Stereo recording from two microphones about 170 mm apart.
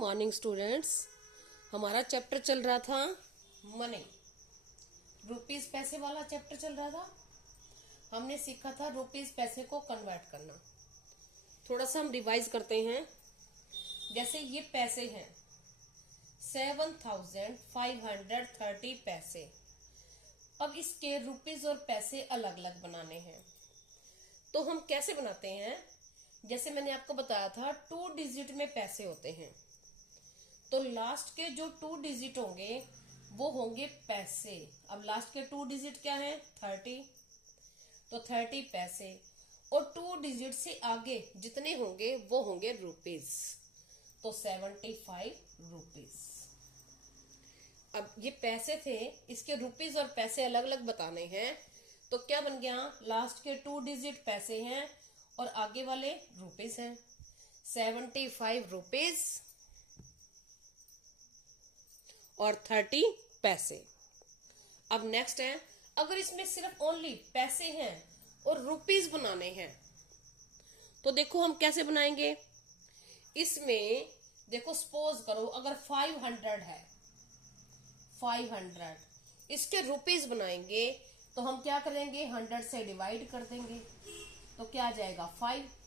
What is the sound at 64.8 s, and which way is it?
A woman's voice, 35° right (ahead or behind).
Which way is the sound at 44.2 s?
35° right (ahead or behind).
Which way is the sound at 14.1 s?
40° right (ahead or behind).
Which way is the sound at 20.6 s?
35° right (ahead or behind).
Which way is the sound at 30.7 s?
40° right (ahead or behind).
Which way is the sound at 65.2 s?
55° right (ahead or behind).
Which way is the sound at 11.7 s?
45° right (ahead or behind).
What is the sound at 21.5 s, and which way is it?
A woman's voice, 35° right (ahead or behind).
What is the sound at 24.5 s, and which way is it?
A woman's voice, 55° right (ahead or behind).